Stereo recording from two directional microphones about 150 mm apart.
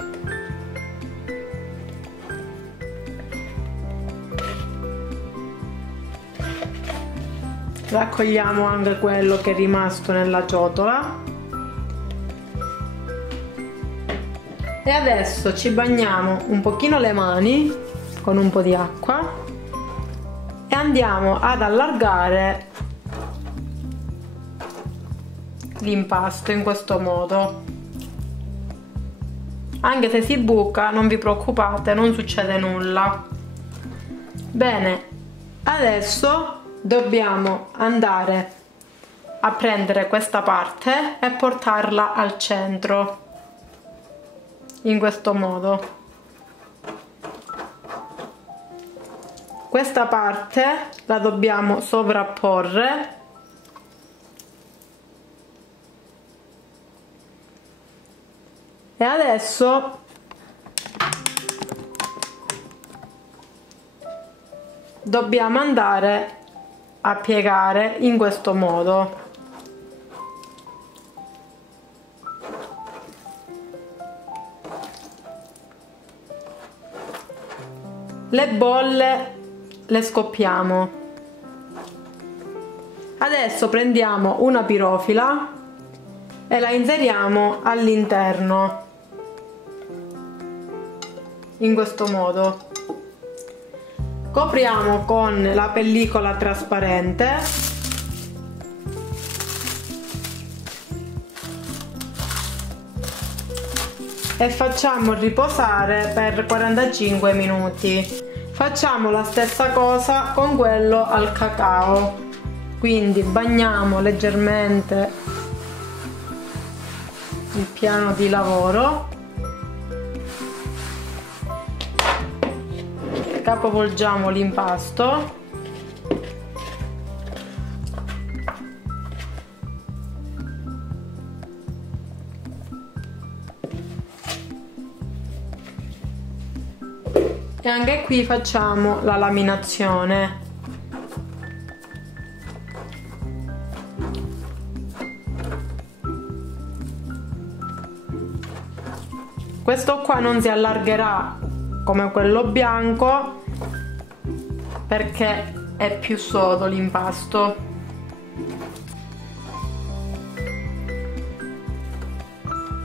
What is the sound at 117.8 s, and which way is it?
A woman's voice, 20° left (ahead or behind).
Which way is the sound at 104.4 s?
25° left (ahead or behind).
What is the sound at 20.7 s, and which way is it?
A woman's voice, 15° left (ahead or behind).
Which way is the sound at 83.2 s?
25° left (ahead or behind).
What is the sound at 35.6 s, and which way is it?
Speech, 25° left (ahead or behind).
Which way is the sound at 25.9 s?
10° left (ahead or behind).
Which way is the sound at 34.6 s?
10° left (ahead or behind).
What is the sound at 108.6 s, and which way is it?
A woman's voice, 30° left (ahead or behind).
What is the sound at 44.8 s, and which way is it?
Speech, 5° left (ahead or behind).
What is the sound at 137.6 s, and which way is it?
A woman's voice, 30° left (ahead or behind).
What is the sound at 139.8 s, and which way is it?
A woman's voice, 10° left (ahead or behind).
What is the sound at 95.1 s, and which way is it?
Speech, 25° left (ahead or behind).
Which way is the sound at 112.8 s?
15° left (ahead or behind).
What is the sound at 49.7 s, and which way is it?
Speech, 20° left (ahead or behind).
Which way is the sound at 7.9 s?
25° left (ahead or behind).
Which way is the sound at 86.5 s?
25° left (ahead or behind).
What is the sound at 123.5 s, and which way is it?
Speech, 15° left (ahead or behind).